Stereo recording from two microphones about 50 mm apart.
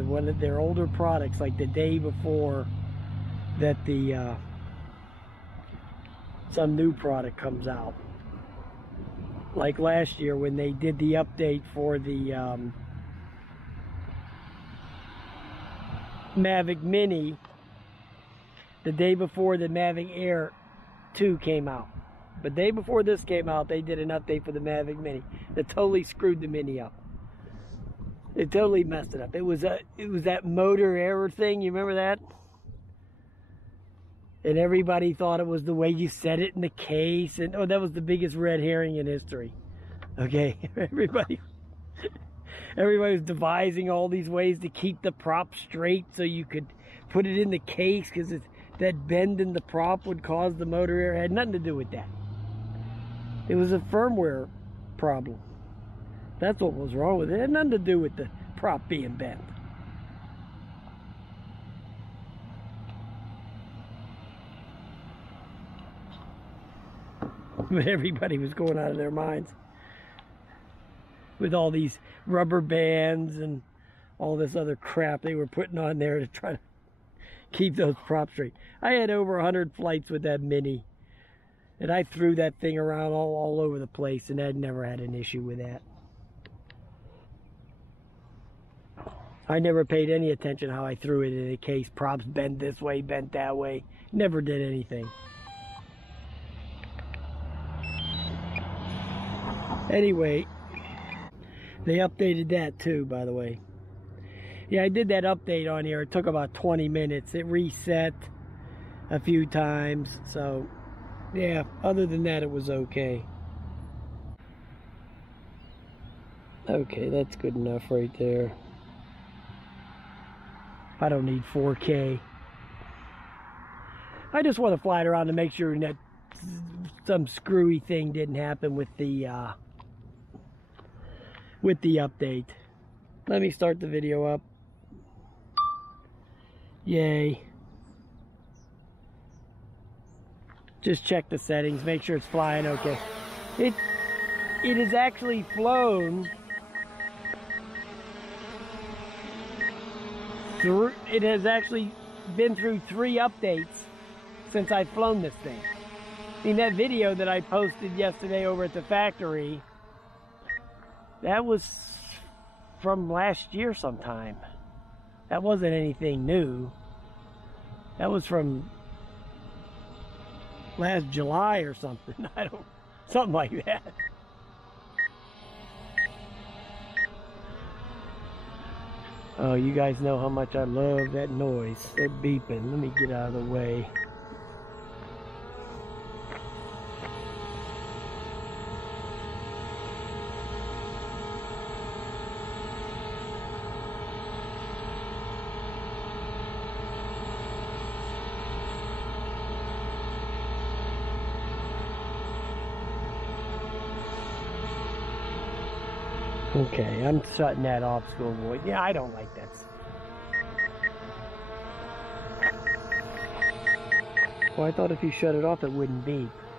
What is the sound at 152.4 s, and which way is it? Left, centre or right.
A man's voice, right.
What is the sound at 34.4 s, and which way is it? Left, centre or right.
A man's voice, right.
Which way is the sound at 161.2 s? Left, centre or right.
Right.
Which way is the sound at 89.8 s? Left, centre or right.
Right.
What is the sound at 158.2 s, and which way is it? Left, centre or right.
Speech, centre.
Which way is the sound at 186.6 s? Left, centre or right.
Left.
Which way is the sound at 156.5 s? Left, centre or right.
Right.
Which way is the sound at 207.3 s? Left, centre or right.
Right.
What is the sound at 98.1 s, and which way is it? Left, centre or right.
Vehicle, left.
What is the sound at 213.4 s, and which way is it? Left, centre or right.
Vehicle, centre.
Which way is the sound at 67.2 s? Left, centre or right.
Centre.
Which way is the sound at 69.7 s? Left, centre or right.
Right.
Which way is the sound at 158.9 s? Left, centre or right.
Right.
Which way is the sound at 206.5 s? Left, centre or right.
Left.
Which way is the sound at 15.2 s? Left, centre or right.
Centre.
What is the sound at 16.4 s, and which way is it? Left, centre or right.
Speech, right.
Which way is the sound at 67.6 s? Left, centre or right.
Right.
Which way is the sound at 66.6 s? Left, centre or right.
Centre.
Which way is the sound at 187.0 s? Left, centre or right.
Left.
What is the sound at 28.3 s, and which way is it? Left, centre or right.
A man's voice, right.